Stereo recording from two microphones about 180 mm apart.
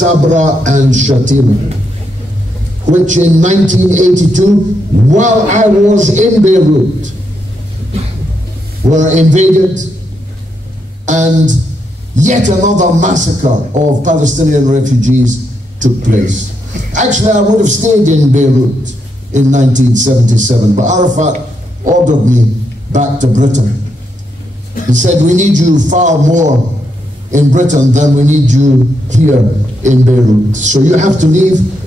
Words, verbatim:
Sabra and Shatila, which in nineteen eighty-two, while I was in Beirut, were invaded, and yet another massacre of Palestinian refugees took place. Actually, I would have stayed in Beirut in nineteen seventy-seven, but Arafat ordered me back to Britain. He said, we need you far more in Britain than we need you here in Beirut. So you have to leave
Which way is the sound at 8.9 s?
40° right (ahead or behind).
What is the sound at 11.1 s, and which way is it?
A man's voice, 45° right (ahead or behind).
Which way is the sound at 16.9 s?
45° right (ahead or behind).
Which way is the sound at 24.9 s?
40° right (ahead or behind).